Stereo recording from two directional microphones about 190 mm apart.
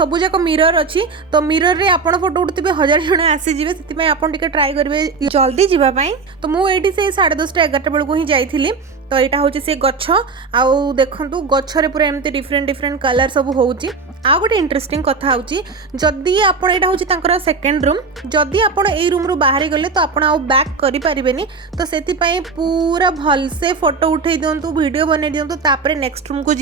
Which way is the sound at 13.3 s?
25° right (ahead or behind).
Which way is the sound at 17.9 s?
25° right (ahead or behind).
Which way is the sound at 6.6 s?
25° right (ahead or behind).